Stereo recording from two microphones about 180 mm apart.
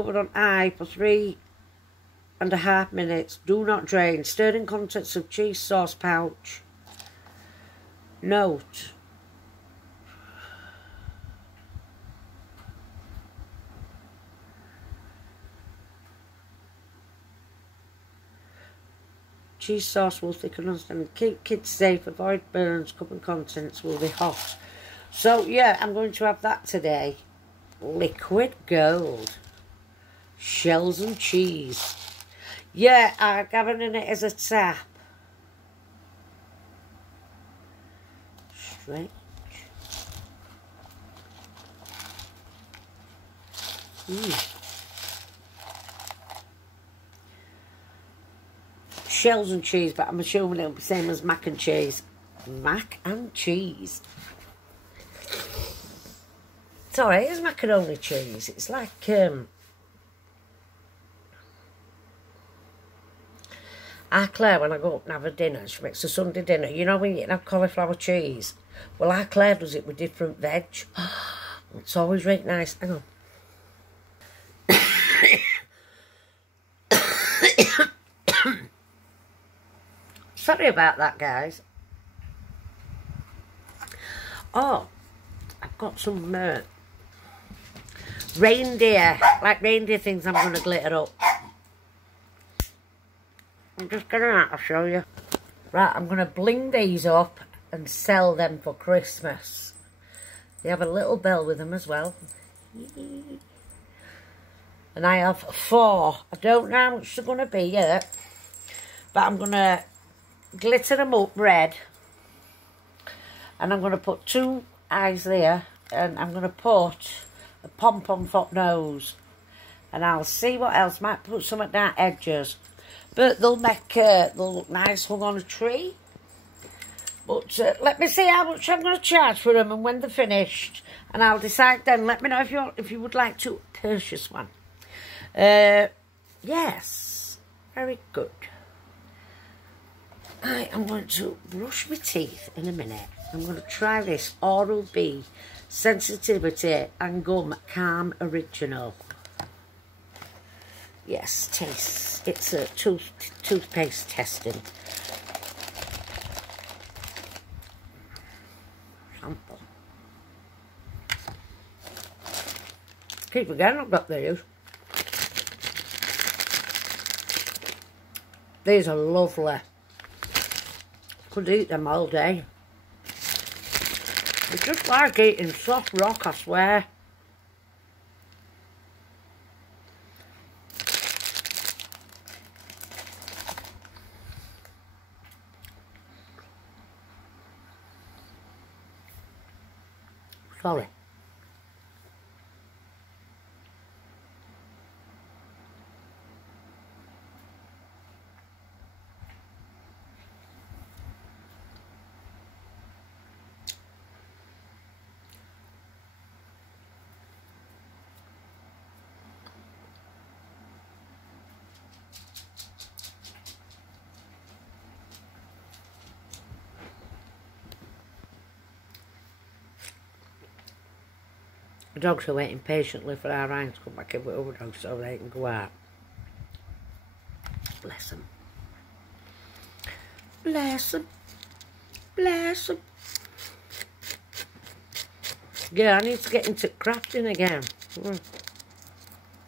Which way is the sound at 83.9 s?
Centre (ahead or behind).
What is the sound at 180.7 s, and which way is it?
Crumpling, 60° right (ahead or behind).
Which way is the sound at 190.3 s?
15° left (ahead or behind).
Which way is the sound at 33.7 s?
10° left (ahead or behind).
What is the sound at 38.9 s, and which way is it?
Speech, 15° left (ahead or behind).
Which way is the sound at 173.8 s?
60° right (ahead or behind).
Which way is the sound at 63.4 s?
5° left (ahead or behind).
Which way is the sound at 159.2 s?
10° left (ahead or behind).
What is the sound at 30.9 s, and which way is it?
Speech, centre (ahead or behind).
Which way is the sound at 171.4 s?
15° left (ahead or behind).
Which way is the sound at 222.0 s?
5° left (ahead or behind).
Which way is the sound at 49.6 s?
10° left (ahead or behind).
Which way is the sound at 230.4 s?
5° left (ahead or behind).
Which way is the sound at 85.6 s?
5° left (ahead or behind).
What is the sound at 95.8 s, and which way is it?
Speech, 10° left (ahead or behind).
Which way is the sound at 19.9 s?
Centre (ahead or behind).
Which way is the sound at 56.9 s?
Centre (ahead or behind).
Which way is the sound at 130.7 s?
10° left (ahead or behind).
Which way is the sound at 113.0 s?
10° left (ahead or behind).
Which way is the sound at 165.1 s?
60° right (ahead or behind).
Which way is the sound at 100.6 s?
10° left (ahead or behind).